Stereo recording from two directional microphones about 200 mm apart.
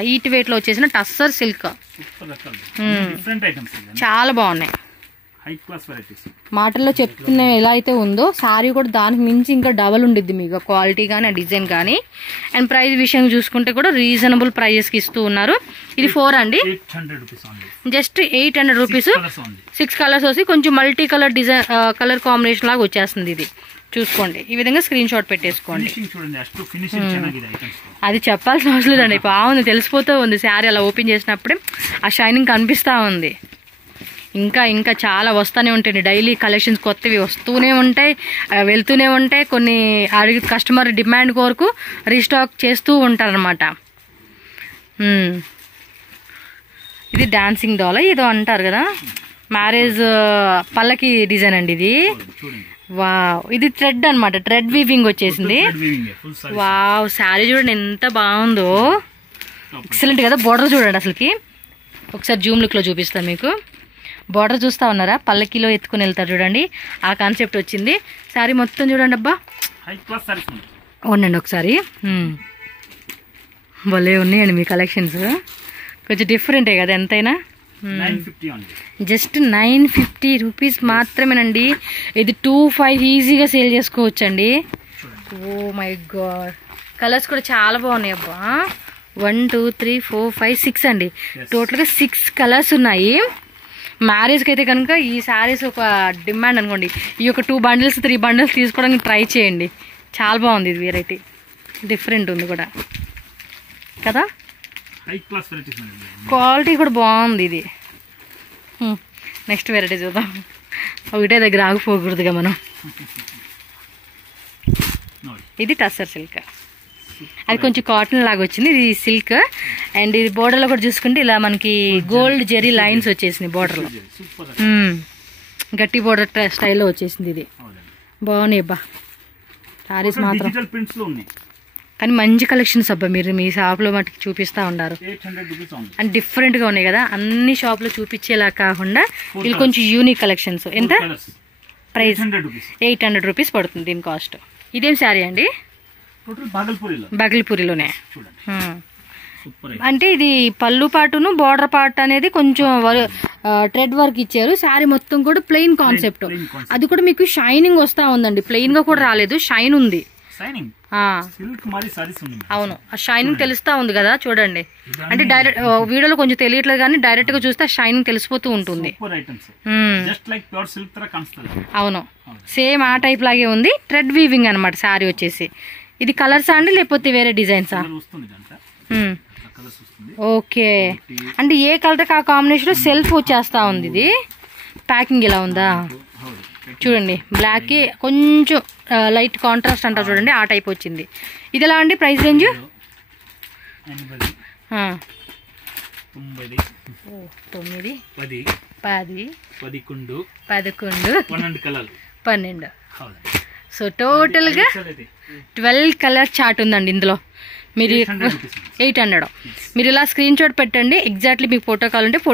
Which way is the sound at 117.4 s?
15° right (ahead or behind).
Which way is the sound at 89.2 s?
15° right (ahead or behind).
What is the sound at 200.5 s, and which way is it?
Speech, 10° left (ahead or behind).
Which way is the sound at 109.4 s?
5° right (ahead or behind).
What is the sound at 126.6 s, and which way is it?
Speech, 15° left (ahead or behind).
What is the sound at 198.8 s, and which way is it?
Speech, 15° left (ahead or behind).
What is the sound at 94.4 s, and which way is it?
Speech, 15° right (ahead or behind).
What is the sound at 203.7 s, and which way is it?
A woman's voice, 5° left (ahead or behind).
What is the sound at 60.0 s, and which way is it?
Speech, 10° right (ahead or behind).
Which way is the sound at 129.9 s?
25° left (ahead or behind).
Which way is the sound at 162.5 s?
5° right (ahead or behind).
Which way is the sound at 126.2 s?
Centre (ahead or behind).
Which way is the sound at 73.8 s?
5° right (ahead or behind).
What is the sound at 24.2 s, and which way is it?
Speech, centre (ahead or behind).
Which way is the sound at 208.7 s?
20° right (ahead or behind).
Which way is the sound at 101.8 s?
20° right (ahead or behind).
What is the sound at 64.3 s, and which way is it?
Speech, 15° right (ahead or behind).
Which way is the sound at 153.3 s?
20° left (ahead or behind).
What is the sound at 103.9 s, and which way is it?
Speech, 10° right (ahead or behind).